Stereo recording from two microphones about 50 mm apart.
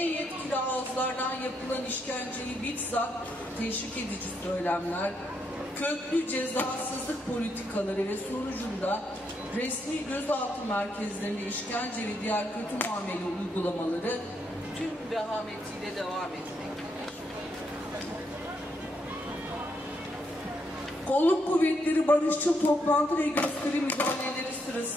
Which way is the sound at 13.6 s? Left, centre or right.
Left.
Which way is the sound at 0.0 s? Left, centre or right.
Left.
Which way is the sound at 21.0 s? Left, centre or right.
Left.